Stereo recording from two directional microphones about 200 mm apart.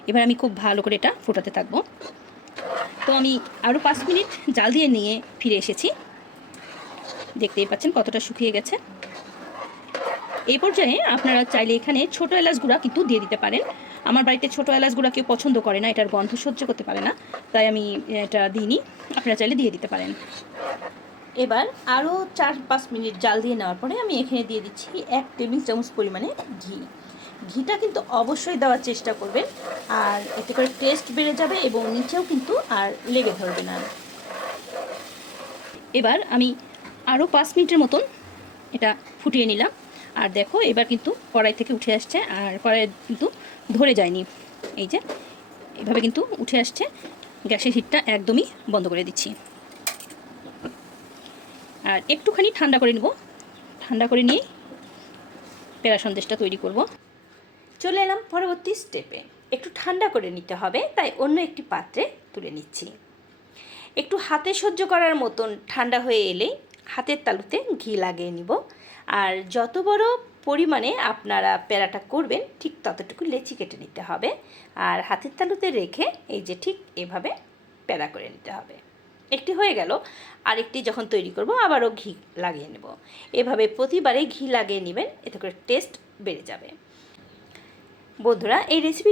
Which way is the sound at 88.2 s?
10° left (ahead or behind).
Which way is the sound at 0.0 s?
40° left (ahead or behind).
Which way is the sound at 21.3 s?
20° left (ahead or behind).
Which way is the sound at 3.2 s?
45° left (ahead or behind).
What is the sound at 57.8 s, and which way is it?
A woman's voice, 10° left (ahead or behind).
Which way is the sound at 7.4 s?
50° left (ahead or behind).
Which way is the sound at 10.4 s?
45° left (ahead or behind).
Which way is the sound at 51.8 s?
50° left (ahead or behind).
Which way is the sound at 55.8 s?
45° left (ahead or behind).